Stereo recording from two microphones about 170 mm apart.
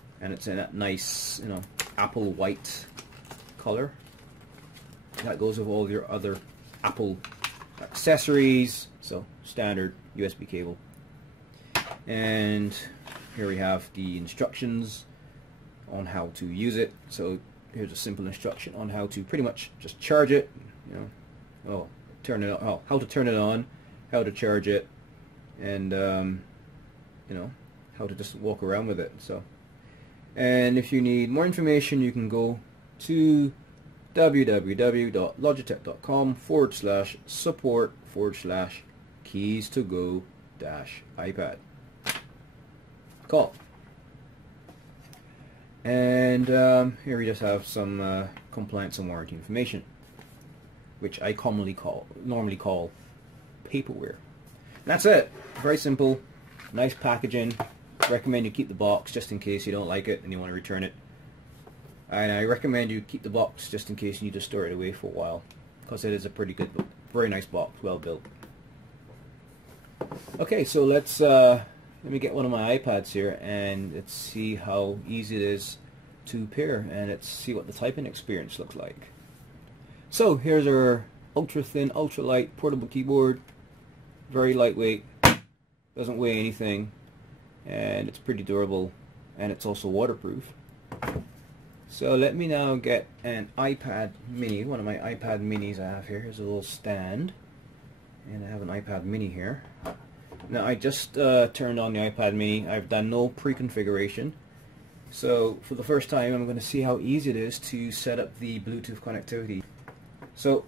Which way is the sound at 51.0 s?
60° right (ahead or behind).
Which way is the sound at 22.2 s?
65° right (ahead or behind).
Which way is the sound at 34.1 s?
65° right (ahead or behind).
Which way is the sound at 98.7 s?
60° right (ahead or behind).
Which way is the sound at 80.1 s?
45° right (ahead or behind).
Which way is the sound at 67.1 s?
60° right (ahead or behind).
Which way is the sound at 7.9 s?
65° right (ahead or behind).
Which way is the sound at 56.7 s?
50° right (ahead or behind).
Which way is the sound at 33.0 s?
50° right (ahead or behind).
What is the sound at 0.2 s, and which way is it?
Speech, 60° right (ahead or behind).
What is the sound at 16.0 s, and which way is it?
Speech, 65° right (ahead or behind).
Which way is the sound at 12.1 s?
65° right (ahead or behind).